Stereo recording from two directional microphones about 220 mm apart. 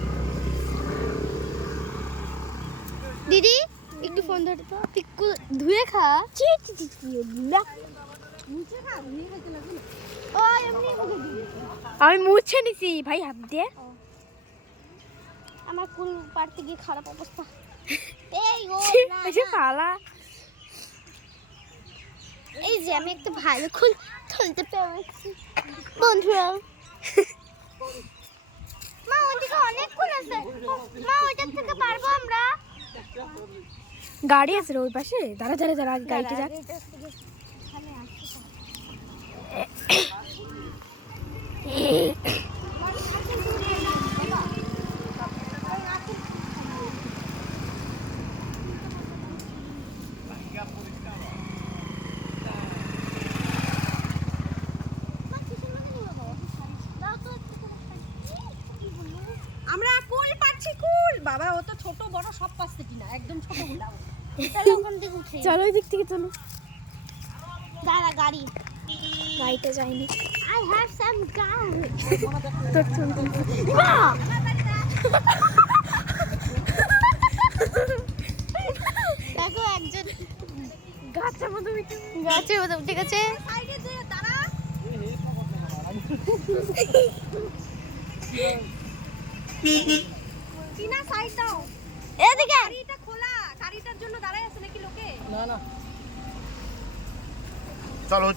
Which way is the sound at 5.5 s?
5° left (ahead or behind).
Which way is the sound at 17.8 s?
5° right (ahead or behind).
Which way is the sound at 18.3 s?
20° right (ahead or behind).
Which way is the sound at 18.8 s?
10° right (ahead or behind).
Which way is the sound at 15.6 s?
20° right (ahead or behind).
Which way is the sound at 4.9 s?
20° right (ahead or behind).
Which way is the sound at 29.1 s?
10° right (ahead or behind).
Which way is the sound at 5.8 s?
15° right (ahead or behind).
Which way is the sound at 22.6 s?
20° right (ahead or behind).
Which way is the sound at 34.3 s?
5° right (ahead or behind).